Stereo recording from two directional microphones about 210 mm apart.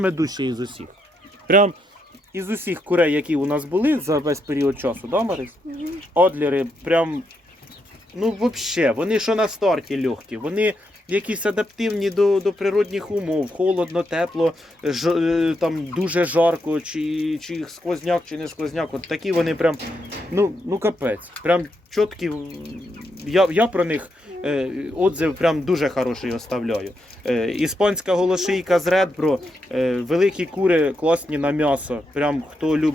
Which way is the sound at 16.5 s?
5° right (ahead or behind).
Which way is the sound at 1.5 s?
40° right (ahead or behind).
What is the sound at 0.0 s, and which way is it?
Speech, 10° right (ahead or behind).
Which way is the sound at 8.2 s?
Centre (ahead or behind).